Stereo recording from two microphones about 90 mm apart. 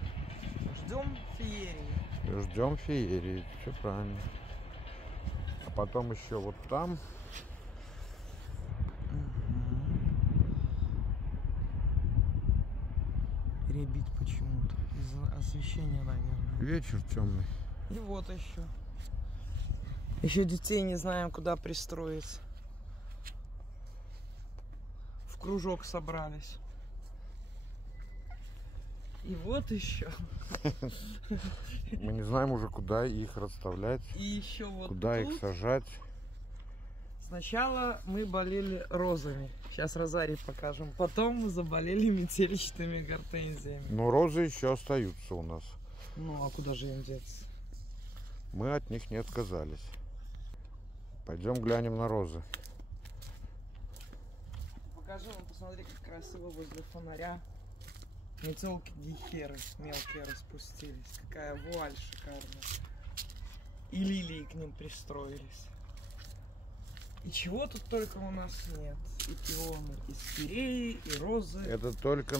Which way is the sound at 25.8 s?
35° left (ahead or behind).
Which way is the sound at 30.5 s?
25° left (ahead or behind).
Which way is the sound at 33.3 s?
20° left (ahead or behind).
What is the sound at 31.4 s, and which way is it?
Speech, 25° left (ahead or behind).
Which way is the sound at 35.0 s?
20° left (ahead or behind).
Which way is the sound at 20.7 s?
30° left (ahead or behind).